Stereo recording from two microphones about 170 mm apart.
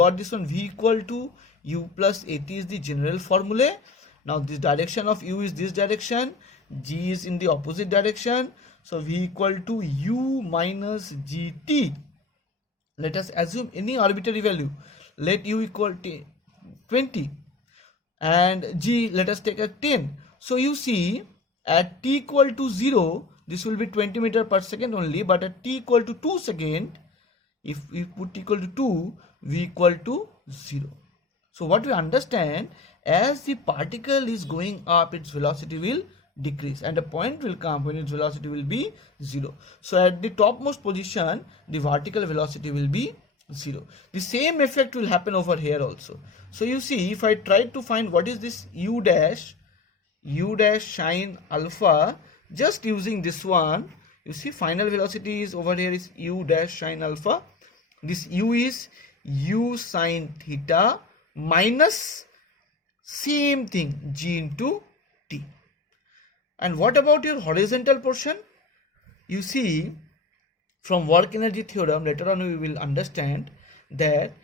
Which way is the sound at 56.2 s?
55° left (ahead or behind).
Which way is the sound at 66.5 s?
55° left (ahead or behind).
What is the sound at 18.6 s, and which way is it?
Speech, 35° left (ahead or behind).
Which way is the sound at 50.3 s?
55° left (ahead or behind).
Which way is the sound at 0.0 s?
40° left (ahead or behind).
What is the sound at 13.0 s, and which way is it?
A man's voice, 35° left (ahead or behind).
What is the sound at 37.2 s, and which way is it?
Speech, 35° left (ahead or behind).